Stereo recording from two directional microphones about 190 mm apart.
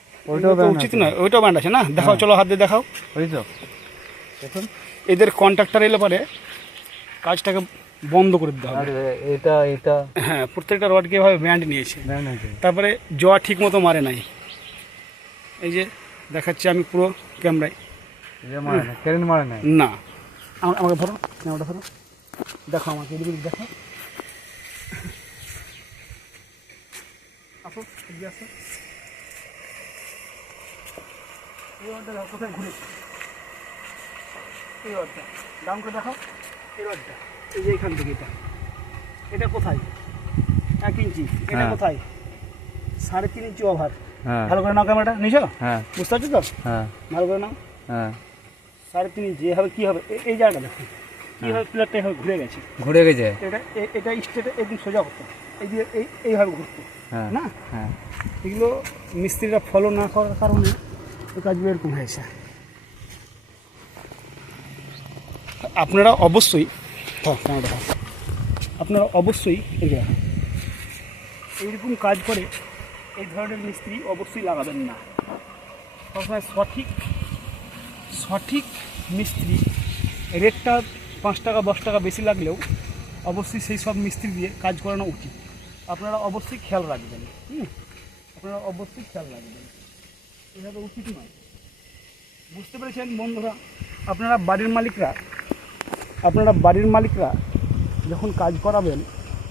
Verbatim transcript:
ওইটাও উচিত নয়, ওইটাও ব্যান্ড আছে না? দেখাও, চলো হাত দিয়ে দেখাও। ওই তো দেখুন, এদের কন্ট্রাক্টর এলে পরে কাজটাকে বন্ধ করে দিতে হবে। এটা এটা হ্যাঁ, প্রত্যেকটা রডকে এভাবে ব্যান্ড নিয়েছে। তারপরে জোয়া ঠিক মতো মারে নাই, এই যে দেখাচ্ছি আমি পুরো ক্যামেরায়, মারে নাই না। আমাকে ধরো, ক্যামেরাটা ধরো, দেখো আমাকে, এদিকে দেখো, আসো এদিকে আসো। এই রডটা দেখো কোথায় ঘুরেছে, এই রডটা ডাউন করে দেখাও, এই রডটা এই যে এখান থেকে, এটা এটা কোথায় এক ইঞ্চি, এটা কোথায় সাড়ে তিন ইঞ্চি ওভার। ভালো করে নাও ক্যামেরাটা, নিছো? হ্যাঁ, বুঝতে পারছো তো? হ্যাঁ, ভালো করে নাও। হ্যাঁ, সাড়ে তিন ইঞ্চি এভাবে কী হবে, এই জায়গাটা দেখো কীভাবে প্লেটটা এভাবে ঘুরে গেছে, ঘুরে গেছে। এটা এটা স্টেটে একদম সোজা করতো, এই দিয়ে এই এইভাবে ঘুরতো না। হ্যাঁ, এগুলো মিস্ত্রিরা ফলো না করার কারণে এই কাজগুলো এরকম হয়েছে। আপনারা অবশ্যই আপনারা অবশ্যই এইরকম কাজ করে এই ধরনের মিস্ত্রি অবশ্যই লাগাবেন না। সবসময় সঠিক সঠিক মিস্ত্রি, রেটটা পাঁচ টাকা দশ টাকা বেশি লাগলেও অবশ্যই সেই সব মিস্ত্রি দিয়ে কাজ করানো উচিত। আপনারা অবশ্যই খেয়াল রাখবেন, হুম আপনারা অবশ্যই খেয়াল রাখবেন, এভাবে উচিত নয়। বুঝতে পেরেছেন বন্ধুরা? আপনারা বাড়ির মালিকরা আপনারা বাড়ির মালিকরা যখন কাজ করাবেন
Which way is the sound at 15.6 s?
Centre (ahead or behind).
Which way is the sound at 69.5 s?
45° left (ahead or behind).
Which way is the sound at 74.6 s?
10° left (ahead or behind).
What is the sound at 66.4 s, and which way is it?
Speech, 5° right (ahead or behind).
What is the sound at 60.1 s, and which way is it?
Speech, 30° right (ahead or behind).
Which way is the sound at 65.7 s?
5° left (ahead or behind).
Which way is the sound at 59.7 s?
15° right (ahead or behind).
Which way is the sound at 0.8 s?
5° left (ahead or behind).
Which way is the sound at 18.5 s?
10° left (ahead or behind).